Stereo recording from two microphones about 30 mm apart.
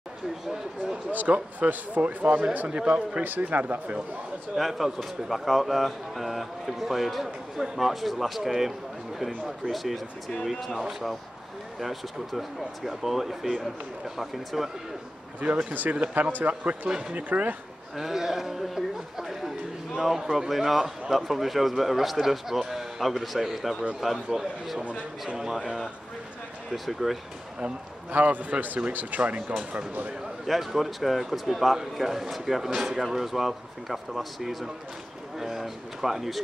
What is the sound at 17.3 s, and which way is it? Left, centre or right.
Speech, right.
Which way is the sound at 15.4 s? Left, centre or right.
Right.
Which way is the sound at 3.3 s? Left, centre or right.
Right.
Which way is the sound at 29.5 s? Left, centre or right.
Right.